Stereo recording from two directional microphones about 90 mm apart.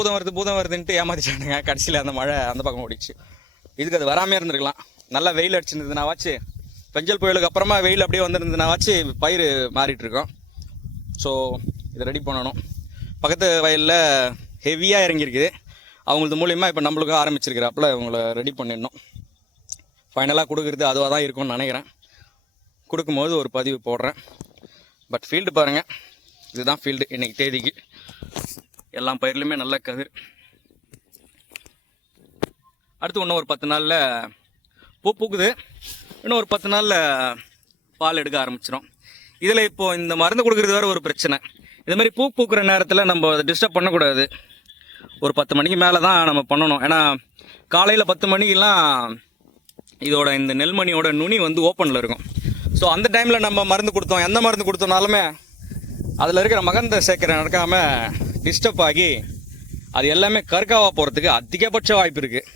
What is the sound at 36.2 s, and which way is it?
Speech, 70° right (ahead or behind).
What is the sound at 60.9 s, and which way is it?
A man's voice, 35° right (ahead or behind).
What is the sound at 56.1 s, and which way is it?
A man's voice, 60° right (ahead or behind).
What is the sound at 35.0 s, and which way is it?
Speech, 50° right (ahead or behind).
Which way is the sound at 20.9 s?
45° right (ahead or behind).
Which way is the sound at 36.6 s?
45° right (ahead or behind).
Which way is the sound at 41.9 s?
90° right.